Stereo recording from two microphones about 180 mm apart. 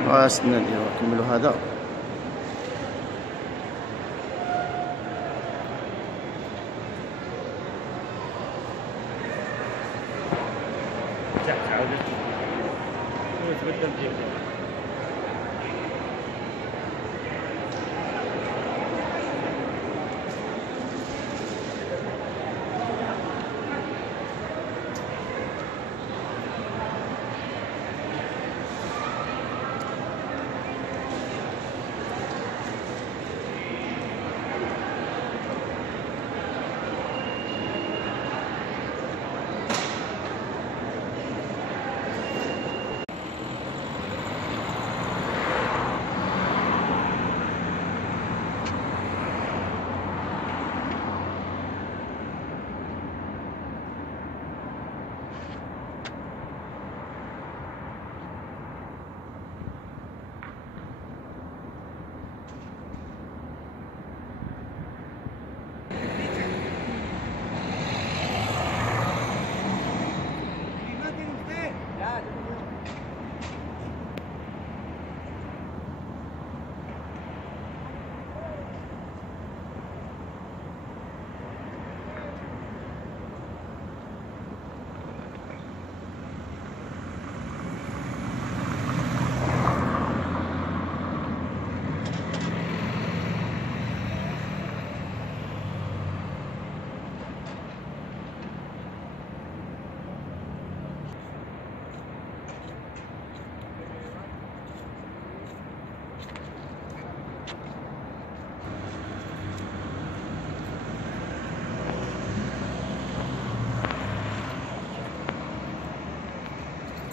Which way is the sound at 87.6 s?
Centre (ahead or behind).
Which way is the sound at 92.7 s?
70° right (ahead or behind).